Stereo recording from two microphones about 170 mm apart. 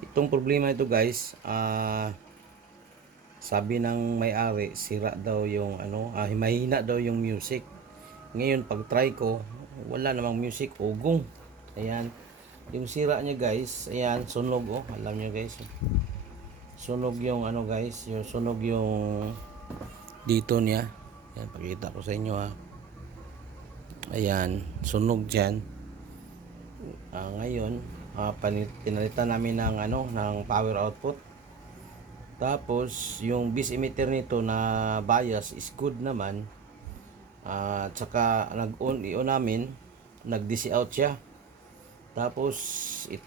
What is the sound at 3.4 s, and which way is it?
Speech, 60° right (ahead or behind).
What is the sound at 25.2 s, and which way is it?
Speech, 65° right (ahead or behind).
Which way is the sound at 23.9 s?
50° right (ahead or behind).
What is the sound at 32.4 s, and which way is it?
Speech, 50° right (ahead or behind).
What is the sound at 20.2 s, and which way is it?
Speech, 60° right (ahead or behind).